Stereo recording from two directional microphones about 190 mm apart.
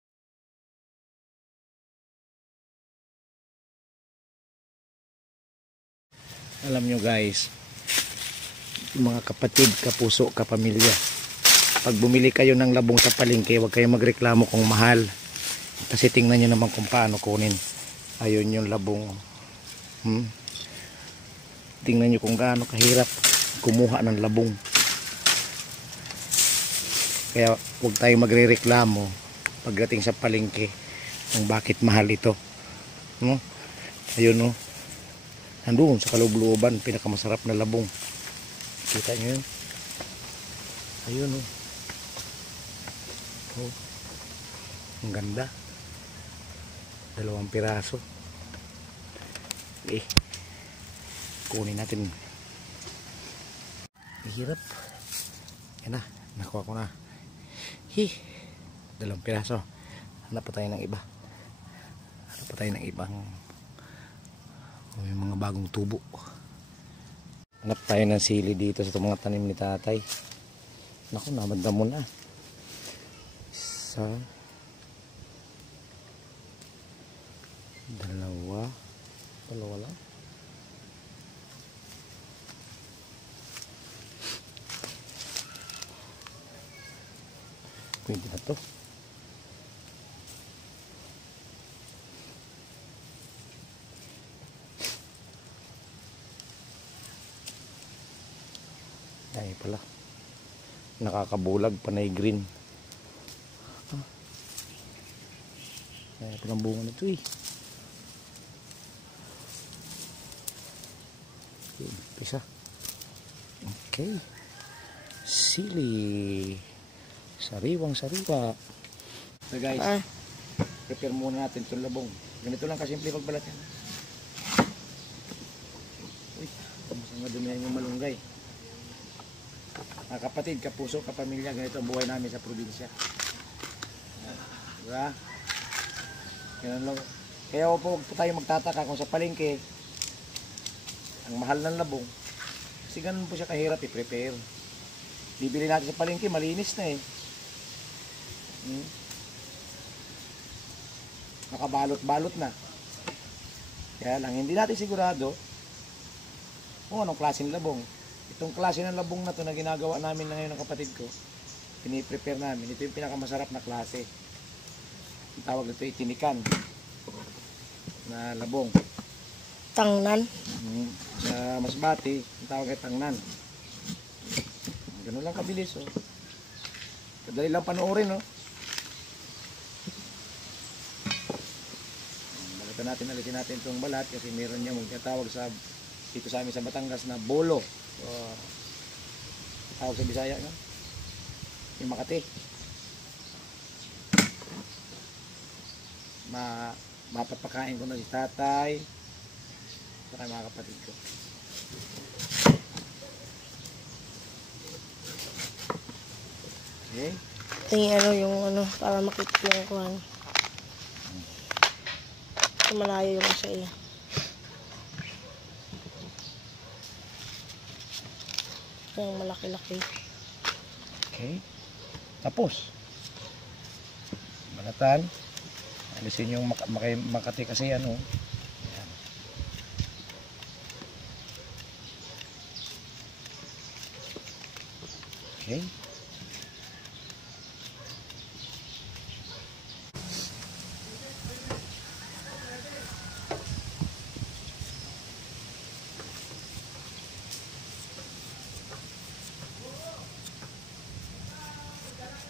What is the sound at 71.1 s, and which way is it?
Speech, 20° left (ahead or behind).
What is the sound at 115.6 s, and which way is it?
Speech, 20° left (ahead or behind).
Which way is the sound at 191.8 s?
Centre (ahead or behind).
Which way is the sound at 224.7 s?
10° right (ahead or behind).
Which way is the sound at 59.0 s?
5° left (ahead or behind).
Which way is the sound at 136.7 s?
5° left (ahead or behind).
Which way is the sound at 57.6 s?
5° left (ahead or behind).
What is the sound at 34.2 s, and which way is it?
Speech, 10° right (ahead or behind).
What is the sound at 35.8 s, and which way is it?
Speech, 15° right (ahead or behind).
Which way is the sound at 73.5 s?
20° left (ahead or behind).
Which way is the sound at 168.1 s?
Centre (ahead or behind).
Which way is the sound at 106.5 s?
10° left (ahead or behind).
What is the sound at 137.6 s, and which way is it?
Speech, centre (ahead or behind).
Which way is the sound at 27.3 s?
10° right (ahead or behind).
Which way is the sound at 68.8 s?
15° left (ahead or behind).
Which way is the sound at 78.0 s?
10° left (ahead or behind).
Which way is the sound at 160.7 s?
5° right (ahead or behind).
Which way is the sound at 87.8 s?
15° left (ahead or behind).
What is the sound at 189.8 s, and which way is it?
Speech, centre (ahead or behind).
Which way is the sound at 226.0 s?
10° right (ahead or behind).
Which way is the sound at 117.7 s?
5° left (ahead or behind).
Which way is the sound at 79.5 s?
25° left (ahead or behind).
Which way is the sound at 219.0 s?
5° left (ahead or behind).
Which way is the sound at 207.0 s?
Centre (ahead or behind).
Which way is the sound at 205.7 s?
5° left (ahead or behind).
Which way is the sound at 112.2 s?
20° left (ahead or behind).